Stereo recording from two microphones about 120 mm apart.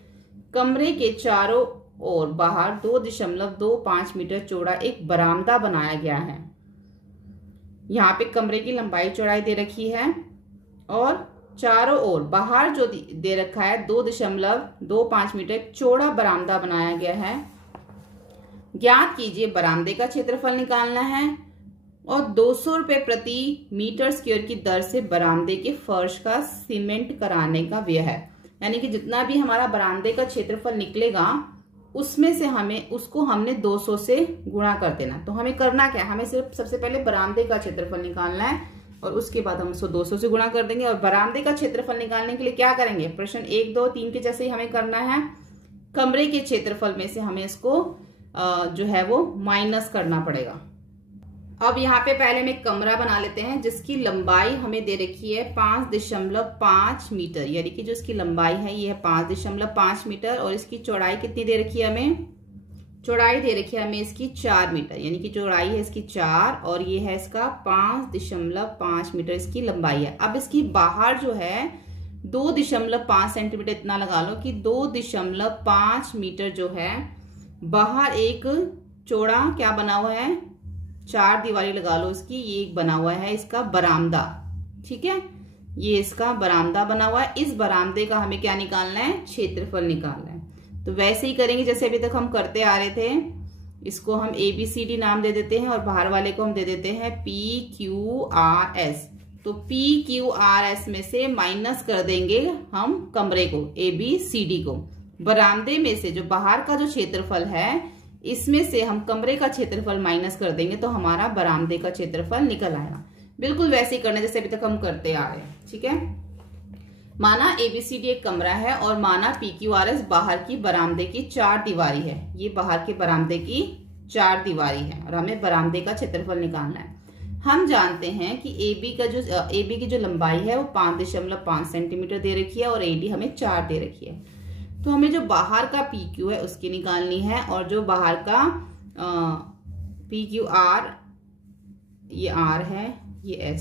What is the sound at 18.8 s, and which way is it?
A woman's voice, 55° right (ahead or behind).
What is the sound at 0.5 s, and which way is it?
A woman's voice, 55° right (ahead or behind).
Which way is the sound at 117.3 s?
50° right (ahead or behind).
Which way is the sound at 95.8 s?
60° right (ahead or behind).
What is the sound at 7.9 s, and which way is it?
A woman's voice, 55° right (ahead or behind).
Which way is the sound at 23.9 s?
55° right (ahead or behind).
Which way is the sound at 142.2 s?
60° right (ahead or behind).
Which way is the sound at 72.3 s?
60° right (ahead or behind).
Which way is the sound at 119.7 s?
55° right (ahead or behind).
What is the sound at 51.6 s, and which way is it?
A woman's voice, 55° right (ahead or behind).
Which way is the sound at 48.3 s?
55° right (ahead or behind).